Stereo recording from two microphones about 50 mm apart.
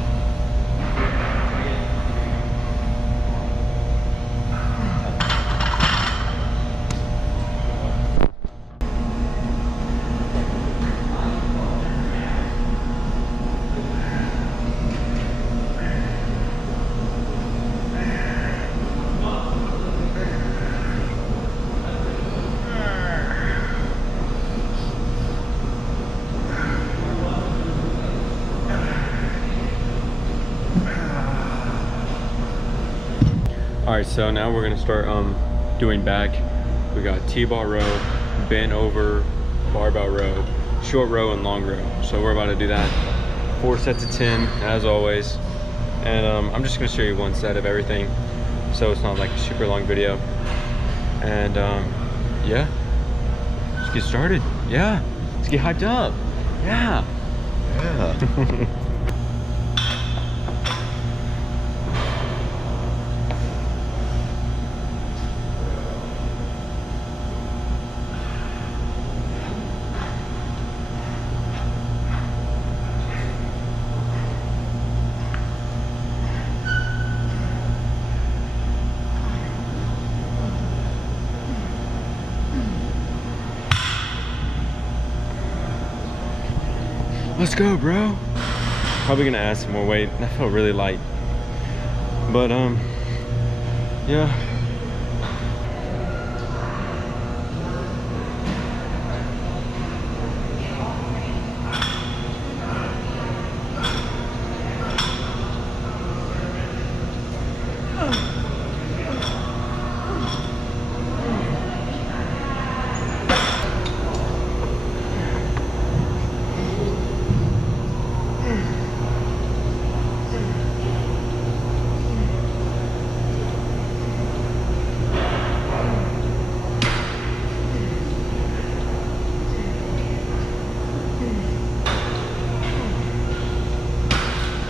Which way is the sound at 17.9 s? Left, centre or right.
Centre.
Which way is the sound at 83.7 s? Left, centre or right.
Centre.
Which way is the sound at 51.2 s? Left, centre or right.
Centre.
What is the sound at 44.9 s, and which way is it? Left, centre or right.
Air conditioning, centre.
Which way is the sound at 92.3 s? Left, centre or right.
Centre.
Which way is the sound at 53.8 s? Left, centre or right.
Centre.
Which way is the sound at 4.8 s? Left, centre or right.
Centre.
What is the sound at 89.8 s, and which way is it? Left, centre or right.
Speech, centre.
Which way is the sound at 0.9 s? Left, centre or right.
Centre.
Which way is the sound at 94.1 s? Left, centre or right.
Left.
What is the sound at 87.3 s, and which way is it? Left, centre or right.
Speech, centre.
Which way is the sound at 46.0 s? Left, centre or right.
Centre.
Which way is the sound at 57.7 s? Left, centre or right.
Centre.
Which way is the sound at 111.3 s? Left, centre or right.
Centre.